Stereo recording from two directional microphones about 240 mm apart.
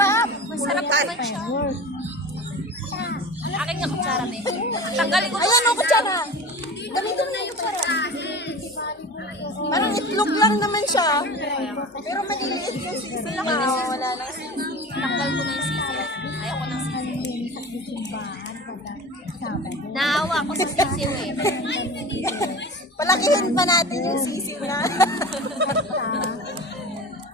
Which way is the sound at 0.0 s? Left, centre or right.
Centre.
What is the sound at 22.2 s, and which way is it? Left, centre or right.
Speech, centre.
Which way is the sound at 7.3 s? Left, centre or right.
Left.